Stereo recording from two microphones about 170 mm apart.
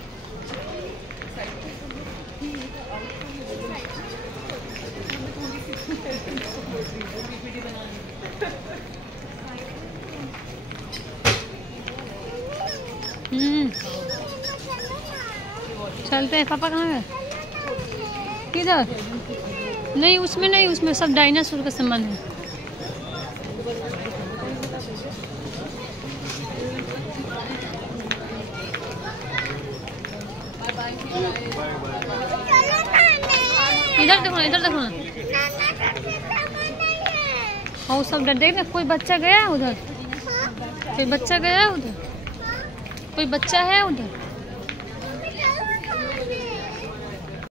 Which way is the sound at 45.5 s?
35° right (ahead or behind).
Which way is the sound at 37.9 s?
15° left (ahead or behind).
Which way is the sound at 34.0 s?
5° left (ahead or behind).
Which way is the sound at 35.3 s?
40° right (ahead or behind).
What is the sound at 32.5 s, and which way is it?
Children playing, 35° right (ahead or behind).